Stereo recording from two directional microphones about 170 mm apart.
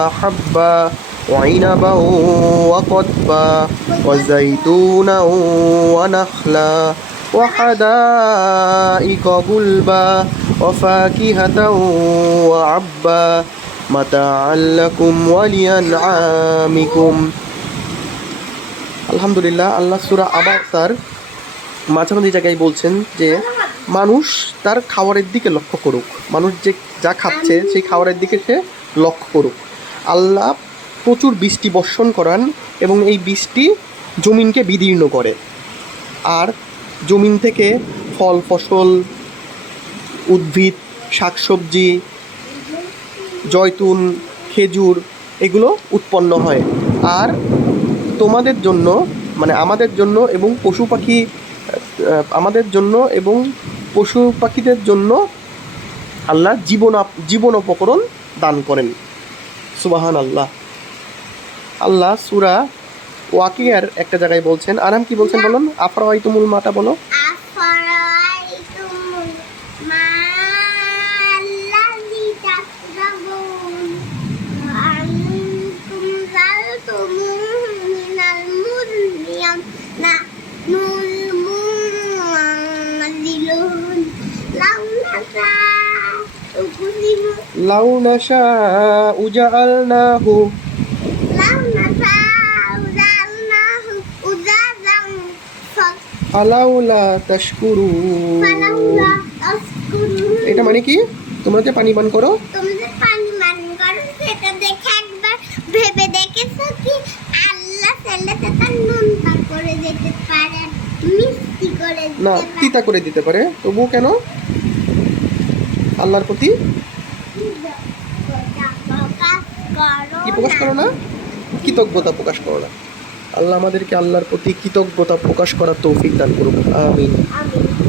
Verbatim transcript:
حبا وعنبا وقضبا وزيتونا ونخلا وحدائق غلبا وفاكهة وعبا متاعا لكم ولأنعامكم আলহামদুলিল্লাহ। আল্লাহ সূরা আবাসার মাঝামাঝি জায়গায় বলছেন যে মানুষ তার খাবারের দিকে লক্ষ্য করুক, মানুষ যে যা খাচ্ছে সেই খাবারের দিকে সে লক্ষ্য করুক। আল্লাহ প্রচুর বৃষ্টি বর্ষণ করান এবং এই বৃষ্টি জমিনকে বিদীর্ণ করে, আর জমিন থেকে ফল ফসল, উদ্ভিদ, শাকসবজি, জয়তুন, খেজুর এগুলো উৎপন্ন হয়। আর তোমাদের জন্য মানে আমাদের জন্য এবং পশু পাখি আমাদের জন্য এবং পশু পাখিদের জন্য আল্লাহ জীবন জীবন উপকরণ দান করেন। সুবহান আল্লাহ। আল্লাহ সূরা ওয়াকিয়ার একটা জায়গায় বলছেন, আরাম কি বলছেন বলুন? আফরাআইতুমুল মাটা বলো। লাউ নাশাউ জাআলনাহু লাউ নাশাউ জাআলনাহু উযাজাম ফালাউলা তাশকুরুন ফালাউলা তাশকুরুন। এটা মানে কি? তোমরা যে পানি পান করো, তোমরা যে পানি পান করো সেটা দেখে একবার ভেবে দেখেছো কি আল্লাহ চাইলে তার নুনটা করে দিতে পারে, মিষ্টি করে দিতে পারে, না তিতা করে দিতে পারে, তবুও কেন আল্লাহর প্রতি কি প্রকাশ করো না? কৃতজ্ঞতা প্রকাশ করো না। আল্লাহ আমাদেরকে আল্লাহর প্রতি কৃতজ্ঞতা প্রকাশ করার তৌফিক দান করুন। আমিন।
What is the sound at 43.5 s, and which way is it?
Speech, 30° right (ahead or behind).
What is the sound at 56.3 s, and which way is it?
Speech, 20° right (ahead or behind).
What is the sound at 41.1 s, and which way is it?
Speech, 35° right (ahead or behind).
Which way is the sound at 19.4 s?
30° right (ahead or behind).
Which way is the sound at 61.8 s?
35° right (ahead or behind).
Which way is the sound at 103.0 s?
40° left (ahead or behind).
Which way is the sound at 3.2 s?
25° right (ahead or behind).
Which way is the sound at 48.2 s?
35° right (ahead or behind).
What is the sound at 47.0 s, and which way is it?
Thunder, 30° right (ahead or behind).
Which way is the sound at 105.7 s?
40° left (ahead or behind).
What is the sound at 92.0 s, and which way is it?
Child singing, 45° left (ahead or behind).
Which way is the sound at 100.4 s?
50° right (ahead or behind).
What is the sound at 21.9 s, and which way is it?
Speech, 30° right (ahead or behind).